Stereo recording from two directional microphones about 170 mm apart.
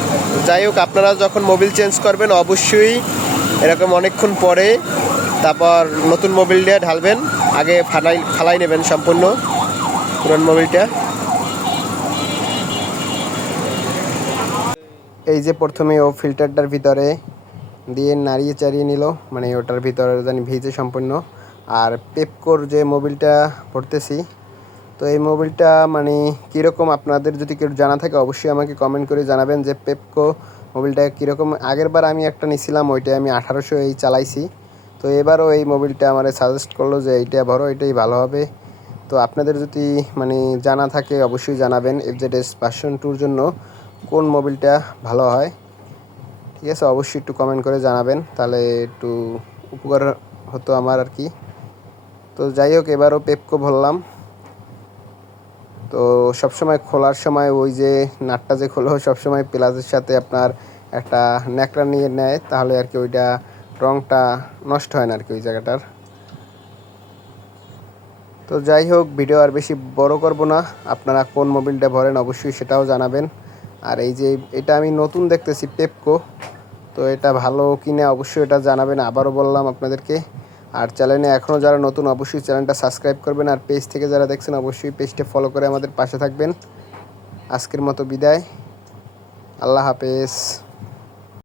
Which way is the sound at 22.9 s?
15° left (ahead or behind).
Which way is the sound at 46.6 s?
20° left (ahead or behind).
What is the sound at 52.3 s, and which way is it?
Speech, 20° left (ahead or behind).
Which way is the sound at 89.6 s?
20° left (ahead or behind).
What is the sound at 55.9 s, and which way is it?
Speech, 20° left (ahead or behind).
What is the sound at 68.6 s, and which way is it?
Speech, 15° left (ahead or behind).